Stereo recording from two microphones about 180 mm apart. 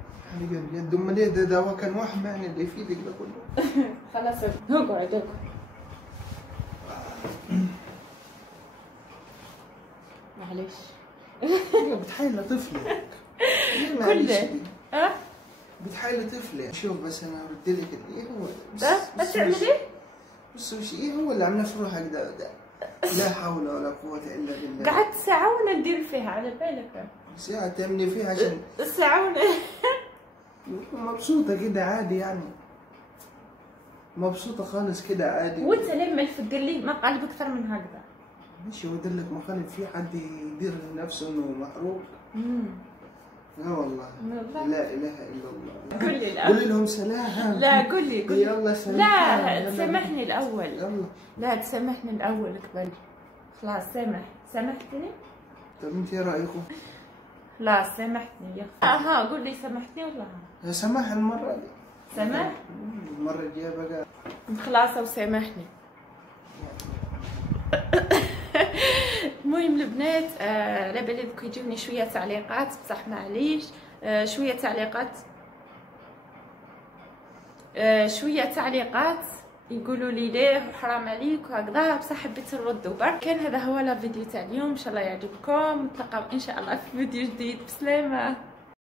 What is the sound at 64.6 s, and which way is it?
A woman's voice, 10° left (ahead or behind).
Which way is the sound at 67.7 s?
Centre (ahead or behind).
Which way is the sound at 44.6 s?
20° left (ahead or behind).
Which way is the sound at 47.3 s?
20° right (ahead or behind).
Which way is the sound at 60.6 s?
20° left (ahead or behind).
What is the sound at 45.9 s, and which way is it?
A woman's voice, 15° right (ahead or behind).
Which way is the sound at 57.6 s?
15° right (ahead or behind).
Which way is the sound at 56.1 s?
15° left (ahead or behind).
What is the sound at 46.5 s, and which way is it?
A woman's voice, 20° left (ahead or behind).